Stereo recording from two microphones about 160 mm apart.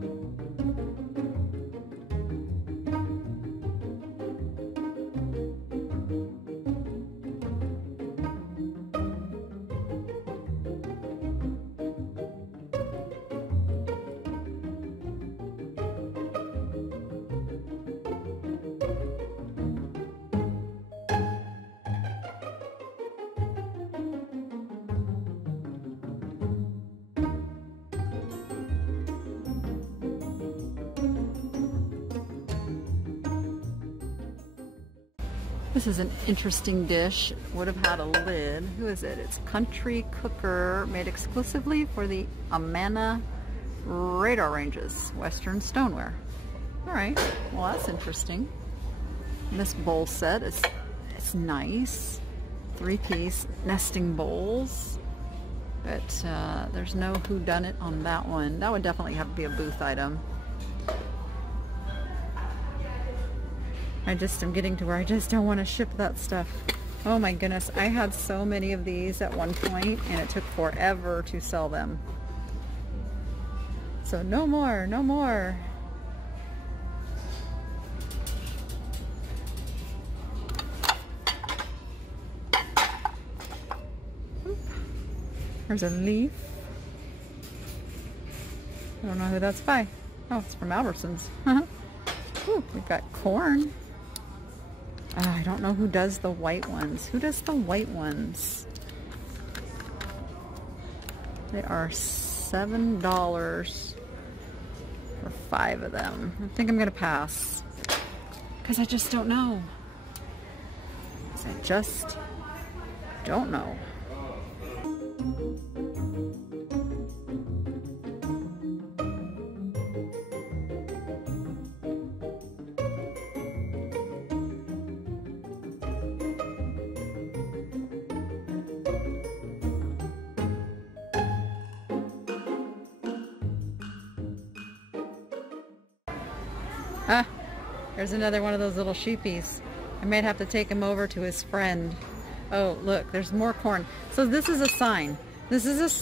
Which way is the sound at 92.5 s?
10° right (ahead or behind).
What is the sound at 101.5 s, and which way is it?
A woman's voice, 20° right (ahead or behind).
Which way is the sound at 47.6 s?
20° right (ahead or behind).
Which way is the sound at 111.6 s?
20° right (ahead or behind).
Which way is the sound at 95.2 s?
20° right (ahead or behind).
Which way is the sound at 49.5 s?
20° right (ahead or behind).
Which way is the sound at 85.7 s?
10° right (ahead or behind).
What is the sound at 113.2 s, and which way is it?
Speech, 5° right (ahead or behind).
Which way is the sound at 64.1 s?
10° right (ahead or behind).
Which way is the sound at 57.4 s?
25° right (ahead or behind).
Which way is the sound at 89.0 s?
10° right (ahead or behind).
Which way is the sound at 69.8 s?
15° right (ahead or behind).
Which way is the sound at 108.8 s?
35° right (ahead or behind).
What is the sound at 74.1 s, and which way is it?
A woman's voice, 15° right (ahead or behind).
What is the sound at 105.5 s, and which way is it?
Speech, 10° right (ahead or behind).